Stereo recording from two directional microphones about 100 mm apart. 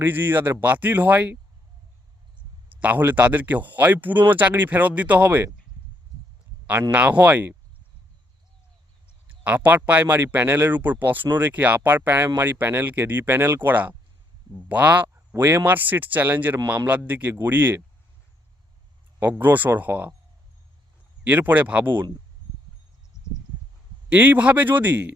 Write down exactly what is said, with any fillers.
যদি তাদের বাতিল হয় তাহলে তাদেরকে হয় পুরনো চাকরি ফেরত দিতে হবে, আর না হয় আপার প্রাইমারি প্যানেলের উপর প্রশ্ন রেখে আপার প্রাইমারি প্যানেলকে রিপ্যানেল করা বা ওএমআর সিট চ্যালেঞ্জের মামলার দিকে গড়িয়ে অগ্রসর হওয়া। এরপরে ভাবুন, এইভাবে যদি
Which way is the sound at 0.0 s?
20° right (ahead or behind).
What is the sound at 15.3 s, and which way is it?
Speech, 30° right (ahead or behind).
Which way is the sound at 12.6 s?
20° right (ahead or behind).